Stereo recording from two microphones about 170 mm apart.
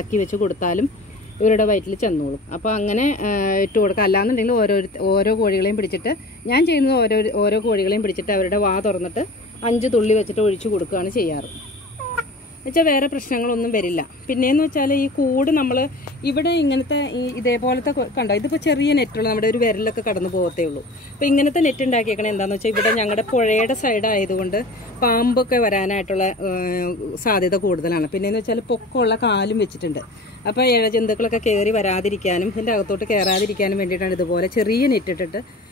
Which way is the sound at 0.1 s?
45° left (ahead or behind).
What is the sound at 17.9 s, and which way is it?
Speech, 70° left (ahead or behind).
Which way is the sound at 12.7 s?
55° left (ahead or behind).